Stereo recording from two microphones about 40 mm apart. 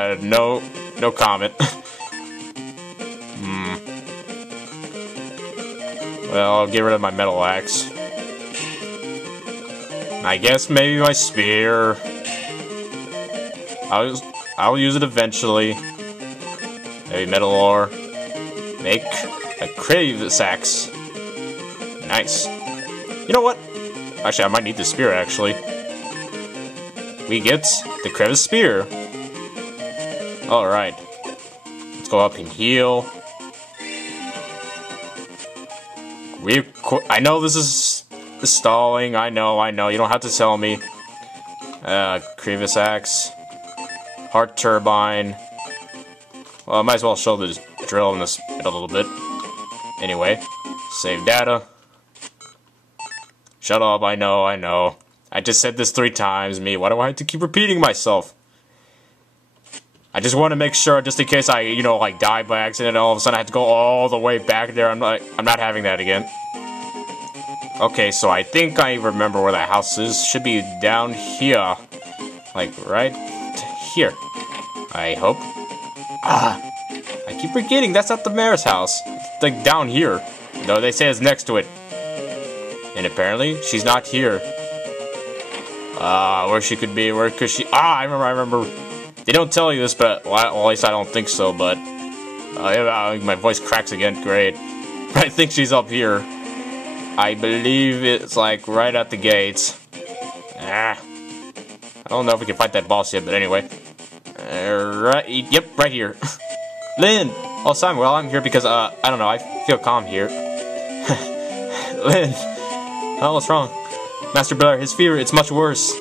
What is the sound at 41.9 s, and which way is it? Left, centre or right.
Speech, centre.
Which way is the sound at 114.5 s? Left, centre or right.
Centre.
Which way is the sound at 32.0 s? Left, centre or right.
Centre.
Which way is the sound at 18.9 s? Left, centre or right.
Centre.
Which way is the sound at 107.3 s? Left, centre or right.
Left.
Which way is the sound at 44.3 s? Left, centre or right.
Left.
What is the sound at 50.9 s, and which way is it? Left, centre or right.
Speech, centre.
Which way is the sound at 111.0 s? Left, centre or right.
Centre.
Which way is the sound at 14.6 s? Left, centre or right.
Centre.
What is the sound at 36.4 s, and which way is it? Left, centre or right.
Speech, centre.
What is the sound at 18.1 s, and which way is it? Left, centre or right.
Music, left.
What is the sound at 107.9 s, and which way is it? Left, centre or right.
A man's voice, centre.